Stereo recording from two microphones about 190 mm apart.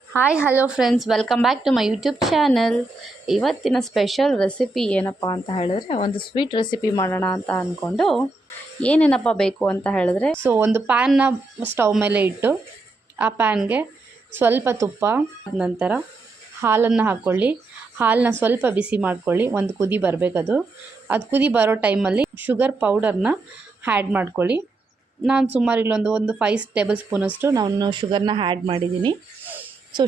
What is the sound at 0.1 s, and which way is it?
A woman's voice, 5° right (ahead or behind).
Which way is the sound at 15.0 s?
10° right (ahead or behind).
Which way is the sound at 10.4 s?
10° right (ahead or behind).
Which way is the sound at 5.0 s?
20° left (ahead or behind).